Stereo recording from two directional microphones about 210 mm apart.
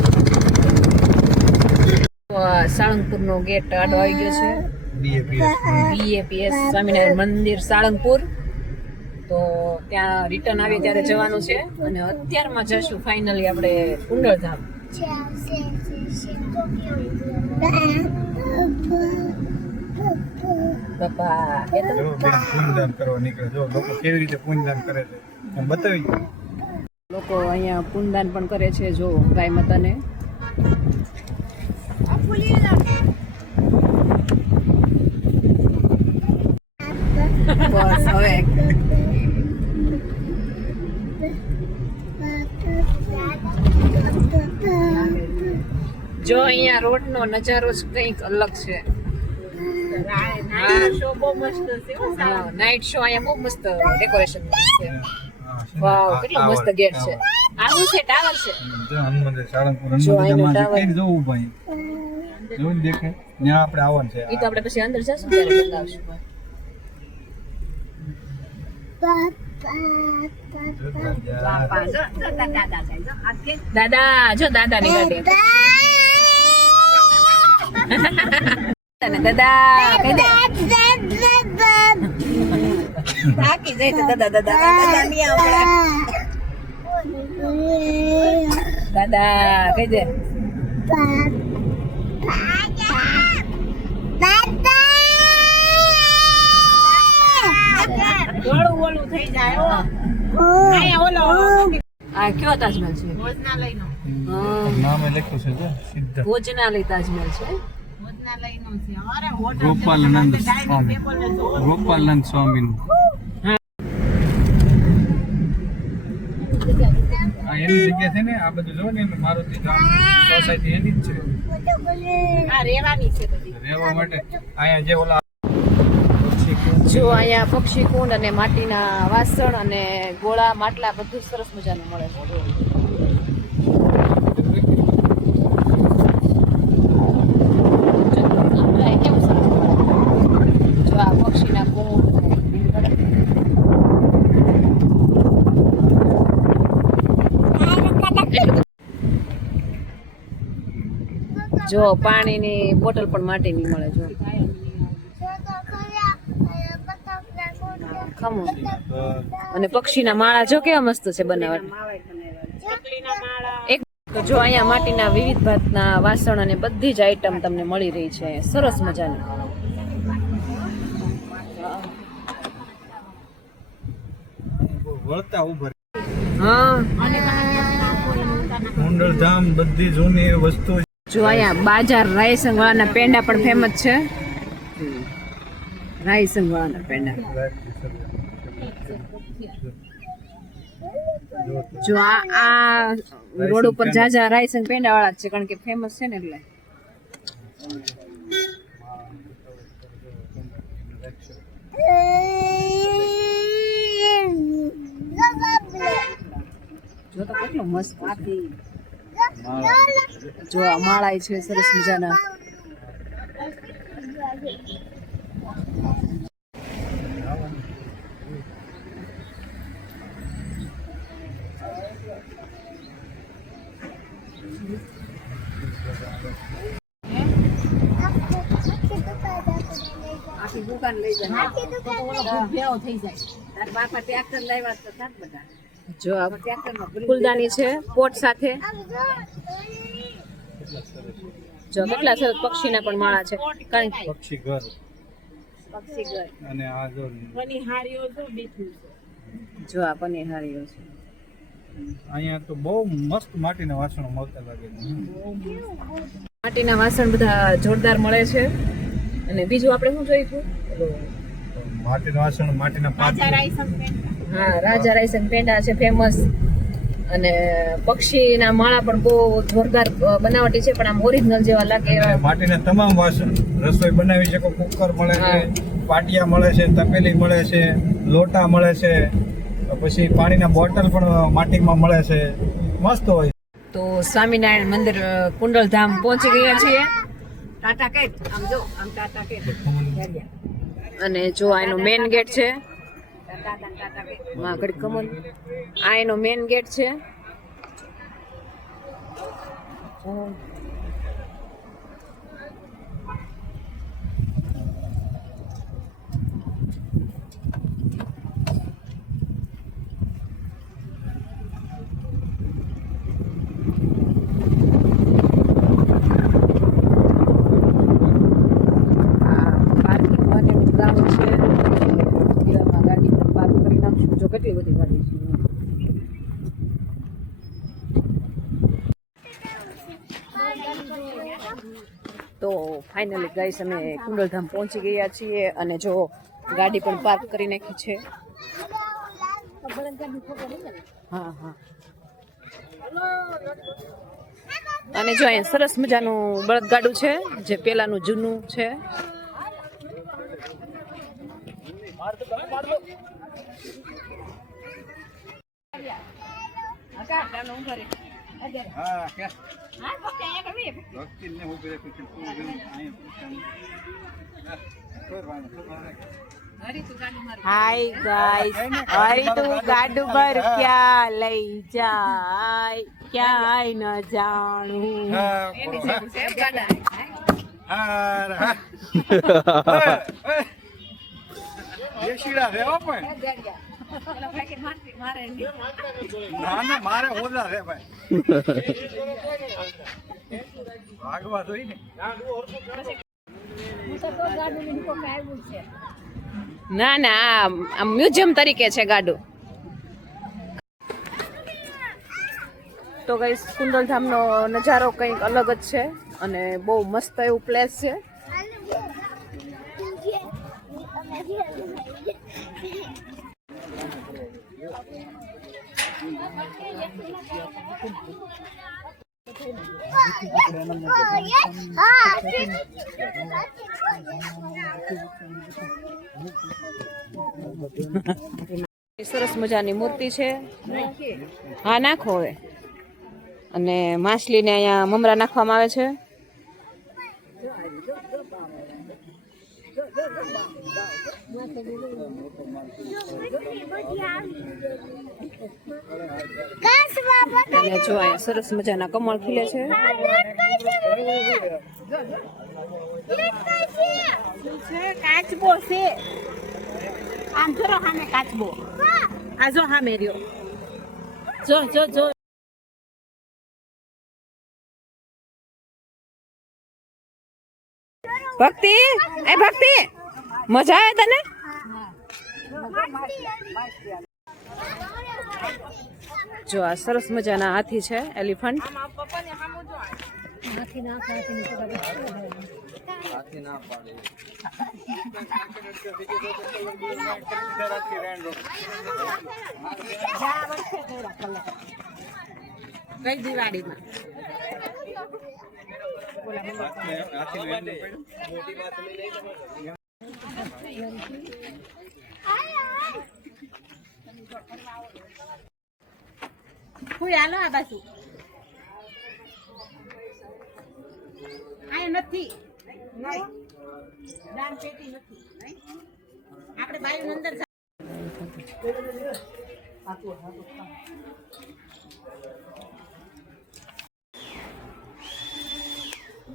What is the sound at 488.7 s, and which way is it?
Speech, 10° right (ahead or behind).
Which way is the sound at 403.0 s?
15° right (ahead or behind).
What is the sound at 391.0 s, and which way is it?
Speech, 5° right (ahead or behind).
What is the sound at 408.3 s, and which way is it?
Children playing, 50° left (ahead or behind).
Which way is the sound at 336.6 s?
30° right (ahead or behind).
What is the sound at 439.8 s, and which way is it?
A child's voice, 50° left (ahead or behind).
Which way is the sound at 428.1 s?
10° left (ahead or behind).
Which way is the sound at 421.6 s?
15° right (ahead or behind).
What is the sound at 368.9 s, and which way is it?
Speech, 15° left (ahead or behind).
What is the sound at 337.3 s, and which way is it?
Speech, 40° right (ahead or behind).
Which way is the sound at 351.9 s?
10° left (ahead or behind).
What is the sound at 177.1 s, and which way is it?
Music, 40° right (ahead or behind).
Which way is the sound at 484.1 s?
45° left (ahead or behind).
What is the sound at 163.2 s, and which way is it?
Sheep, 5° right (ahead or behind).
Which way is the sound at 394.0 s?
15° left (ahead or behind).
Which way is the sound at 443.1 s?
45° left (ahead or behind).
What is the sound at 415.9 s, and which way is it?
Speech, 40° right (ahead or behind).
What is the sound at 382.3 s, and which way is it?
Speech, 10° right (ahead or behind).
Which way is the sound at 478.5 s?
Centre (ahead or behind).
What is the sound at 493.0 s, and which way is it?
Speech, 50° right (ahead or behind).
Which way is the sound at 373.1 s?
25° left (ahead or behind).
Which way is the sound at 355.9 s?
15° left (ahead or behind).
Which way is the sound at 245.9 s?
25° right (ahead or behind).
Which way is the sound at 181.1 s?
Centre (ahead or behind).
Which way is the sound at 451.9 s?
50° left (ahead or behind).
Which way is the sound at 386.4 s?
5° right (ahead or behind).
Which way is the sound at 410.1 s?
55° left (ahead or behind).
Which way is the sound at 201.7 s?
55° left (ahead or behind).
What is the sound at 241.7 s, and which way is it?
Speech, 20° right (ahead or behind).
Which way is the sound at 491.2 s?
45° right (ahead or behind).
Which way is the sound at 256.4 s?
20° right (ahead or behind).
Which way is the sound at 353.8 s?
55° right (ahead or behind).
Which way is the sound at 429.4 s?
5° left (ahead or behind).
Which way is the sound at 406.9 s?
20° right (ahead or behind).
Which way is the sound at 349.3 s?
25° right (ahead or behind).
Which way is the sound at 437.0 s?
45° left (ahead or behind).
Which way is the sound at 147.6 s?
10° left (ahead or behind).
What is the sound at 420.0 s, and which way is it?
Speech, 35° right (ahead or behind).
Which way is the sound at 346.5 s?
Centre (ahead or behind).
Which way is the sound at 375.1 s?
10° right (ahead or behind).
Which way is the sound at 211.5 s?
40° right (ahead or behind).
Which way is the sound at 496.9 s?
50° left (ahead or behind).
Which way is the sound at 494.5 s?
15° left (ahead or behind).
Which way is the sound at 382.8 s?
10° right (ahead or behind).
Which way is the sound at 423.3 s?
45° left (ahead or behind).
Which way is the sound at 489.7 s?
Centre (ahead or behind).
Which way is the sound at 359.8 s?
5° right (ahead or behind).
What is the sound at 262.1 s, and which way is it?
Speech, 10° left (ahead or behind).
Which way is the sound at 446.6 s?
30° left (ahead or behind).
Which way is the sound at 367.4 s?
15° left (ahead or behind).